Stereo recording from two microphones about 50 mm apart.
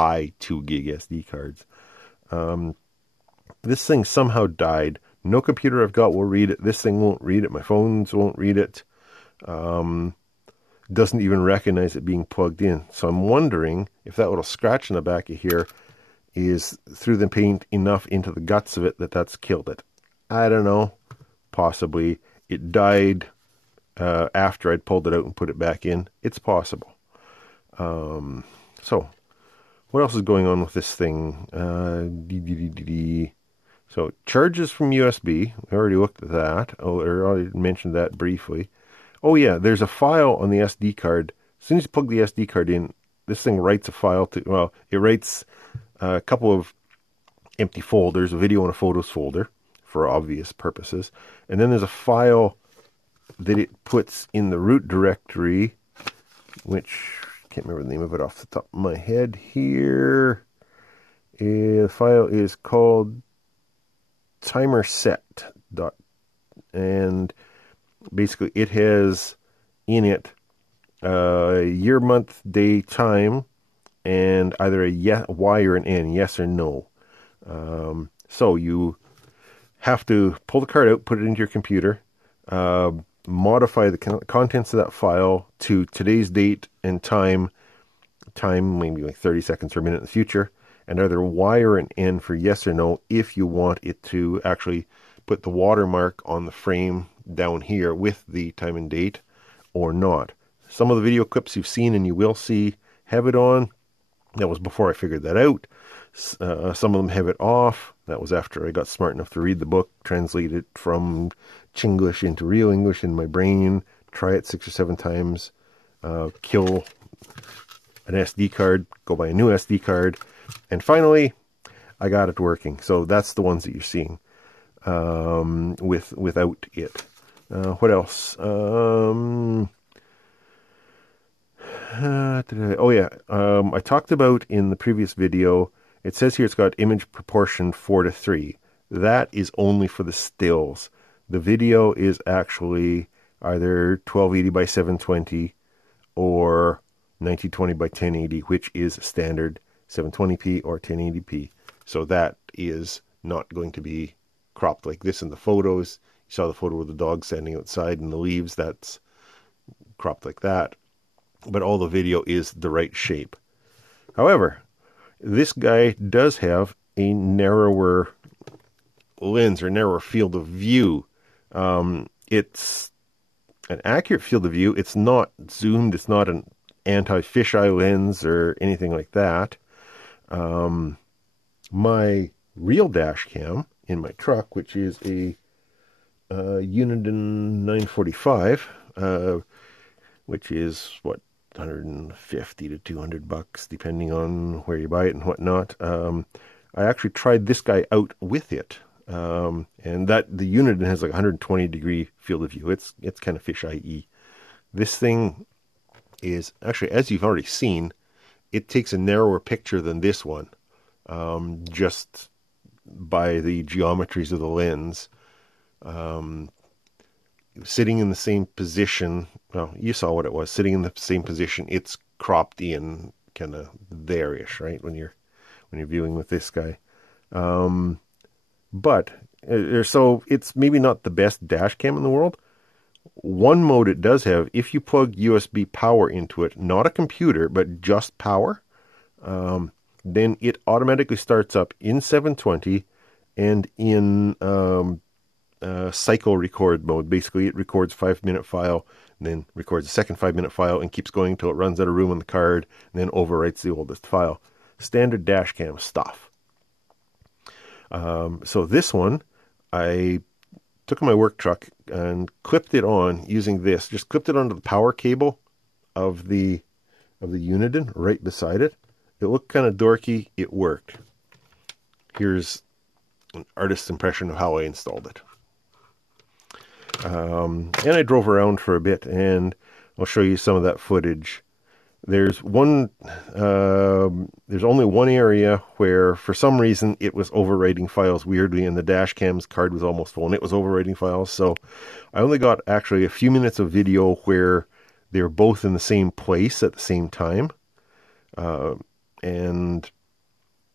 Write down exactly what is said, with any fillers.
buy two gig S D cards. Um, this thing somehow died. No computer I've got will read it. This thing won't read it. My phones won't read it. Um, doesn't even recognize it being plugged in. So I'm wondering if that little scratch in the back of here is through the paint enough into the guts of it that that's killed it. I don't know. Possibly. It died uh, after I'd pulled it out and put it back in. It's possible. Um, so, what else is going on with this thing? Uh, dee -dee -dee -dee -dee. So, it charges from U S B. I already looked at that. Oh, I already mentioned that briefly. Oh yeah, there's a file on the S D card. As soon as you plug the S D card in, this thing writes a file to, well, it writes a couple of empty folders, a video and a photos folder, for obvious purposes. And then there's a file that it puts in the root directory, which, I can't remember the name of it off the top of my head here. The file is called timer set dot, and basically it has in it uh, year, month, day, time, and either a yes, Y or an N, yes or no. Um, so you have to pull the card out, put it into your computer, uh, modify the con contents of that file to today's date and time, time maybe like thirty seconds or a minute in the future, and either Y or an N for yes or no if you want it to actually put the watermark on the frame down here with the time and date or not. Some of the video clips you've seen and you will see have it on. That was before I figured that out. Uh, some of them have it off. That was after I got smart enough to read the book, translate it from Chinglish into real English in my brain, try it six or seven times, uh, kill an S D card, go buy a new S D card, and finally I got it working. So that's the ones that you're seeing um, with without it. Uh, what else? Um, uh, I, oh yeah, um, I talked about in the previous video, it says here it's got image proportion four to three. That is only for the stills. The video is actually either twelve eighty by seven twenty or nineteen twenty by ten eighty, which is standard seven twenty p or ten eighty p. So that is not going to be cropped like this in the photos. You saw the photo of the dog standing outside in the leaves. That's cropped like that. but all the video is the right shape. However, this guy does have a narrower lens or narrower field of view. Um, it's an accurate field of view. It's not zoomed. It's not an anti-fisheye lens or anything like that. Um, my real dash cam in my truck, which is a uh, Uniden nine forty-five, uh, which is what, one hundred fifty to two hundred bucks, depending on where you buy it and whatnot. Um, I actually tried this guy out with it. Um, and that the Uniden has like one hundred twenty degree field of view. It's, it's kind of fisheye-y. This thing is actually, as you've already seen, it takes a narrower picture than this one. Um, just by the geometries of the lens. Um, sitting in the same position, well, you saw what it was, sitting in the same position, it's cropped in kind of there-ish, right, when you're, when you're viewing with this guy. Um, but, uh, so it's maybe not the best dash cam in the world. One mode it does have, if you plug U S B power into it, not a computer, but just power, um, then it automatically starts up in seven twenty and in um, uh, cycle record mode. Basically, it records five minute file, and then records a second five minute file, and keeps going until it runs out of room on the card, and then overwrites the oldest file. Standard dash cam stuff. Um, so this one, I took my work truck and clipped it on using this. Just clipped it onto the power cable of the of the Uniden right beside it. It looked kind of dorky. It worked. Here's an artist's impression of how I installed it. Um, and I drove around for a bit, and I'll show you some of that footage. There's one, uh, there's only one area where, for some reason, it was overwriting files weirdly, and the dash cam's card was almost full, and it was overwriting files. So I only got actually a few minutes of video where they were both in the same place at the same time. Uh, and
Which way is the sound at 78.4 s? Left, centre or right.
Left.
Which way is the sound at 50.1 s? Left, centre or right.
Left.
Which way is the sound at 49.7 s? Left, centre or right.
Left.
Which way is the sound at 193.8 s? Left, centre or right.
Right.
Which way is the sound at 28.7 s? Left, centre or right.
Left.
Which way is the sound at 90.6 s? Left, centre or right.
Left.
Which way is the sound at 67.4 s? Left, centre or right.
Left.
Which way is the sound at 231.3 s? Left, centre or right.
Left.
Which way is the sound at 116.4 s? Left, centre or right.
Left.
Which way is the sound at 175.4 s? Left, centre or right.
Left.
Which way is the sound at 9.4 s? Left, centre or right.
Left.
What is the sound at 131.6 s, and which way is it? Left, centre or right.
Speech, left.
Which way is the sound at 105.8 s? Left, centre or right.
Left.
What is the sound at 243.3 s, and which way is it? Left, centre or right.
Speech, left.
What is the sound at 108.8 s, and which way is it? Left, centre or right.
Speech, left.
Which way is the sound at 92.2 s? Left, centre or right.
Left.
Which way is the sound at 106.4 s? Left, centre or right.
Left.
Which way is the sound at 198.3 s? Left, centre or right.
Centre.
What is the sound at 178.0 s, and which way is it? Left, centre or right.
Speech, left.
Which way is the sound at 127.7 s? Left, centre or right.
Left.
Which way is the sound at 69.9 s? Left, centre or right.
Left.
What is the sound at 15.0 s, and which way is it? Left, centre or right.
Speech, left.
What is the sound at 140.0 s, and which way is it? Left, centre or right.
Speech, left.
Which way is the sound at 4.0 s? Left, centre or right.
Left.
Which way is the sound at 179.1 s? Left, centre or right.
Left.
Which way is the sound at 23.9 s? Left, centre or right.
Left.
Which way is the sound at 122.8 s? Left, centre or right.
Left.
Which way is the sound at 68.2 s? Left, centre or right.
Left.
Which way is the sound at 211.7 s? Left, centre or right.
Left.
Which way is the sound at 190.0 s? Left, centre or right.
Left.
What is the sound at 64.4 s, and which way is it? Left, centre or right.
Speech, left.